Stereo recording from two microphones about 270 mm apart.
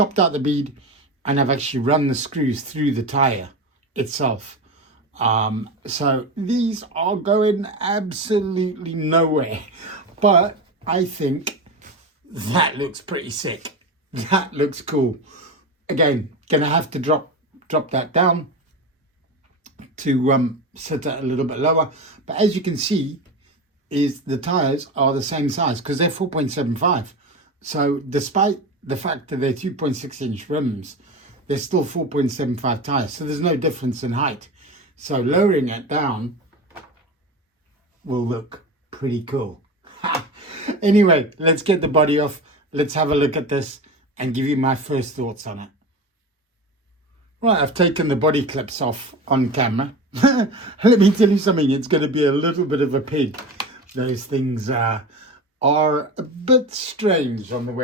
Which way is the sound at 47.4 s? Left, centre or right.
Right.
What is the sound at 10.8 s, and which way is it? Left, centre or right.
Speech, right.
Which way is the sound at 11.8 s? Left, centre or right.
Right.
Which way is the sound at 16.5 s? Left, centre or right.
Right.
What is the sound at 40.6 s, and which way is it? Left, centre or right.
Speech, right.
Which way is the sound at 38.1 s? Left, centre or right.
Centre.